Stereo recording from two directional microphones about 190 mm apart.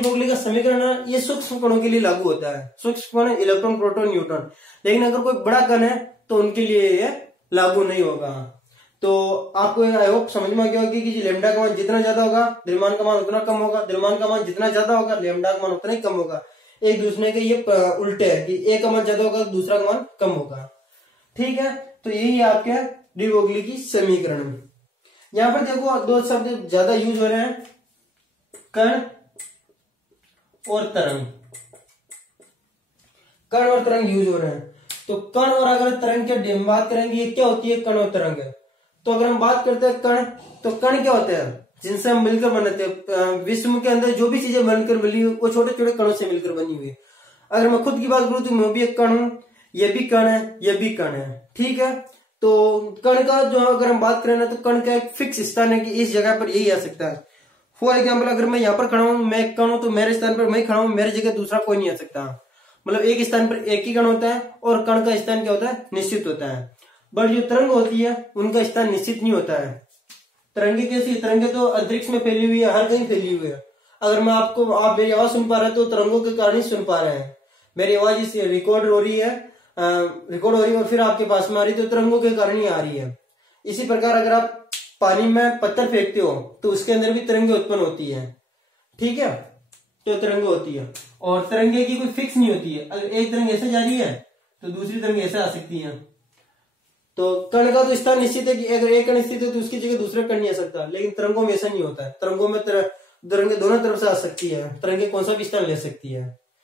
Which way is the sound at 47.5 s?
15° left (ahead or behind).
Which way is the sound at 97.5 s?
25° left (ahead or behind).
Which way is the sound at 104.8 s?
30° left (ahead or behind).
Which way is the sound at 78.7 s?
20° left (ahead or behind).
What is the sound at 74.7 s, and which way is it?
Speech, 20° left (ahead or behind).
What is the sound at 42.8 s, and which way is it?
Speech, 10° left (ahead or behind).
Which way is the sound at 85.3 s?
15° left (ahead or behind).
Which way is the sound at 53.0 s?
25° left (ahead or behind).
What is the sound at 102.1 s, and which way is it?
Speech, 20° left (ahead or behind).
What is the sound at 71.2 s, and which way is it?
A man's voice, centre (ahead or behind).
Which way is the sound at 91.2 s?
Centre (ahead or behind).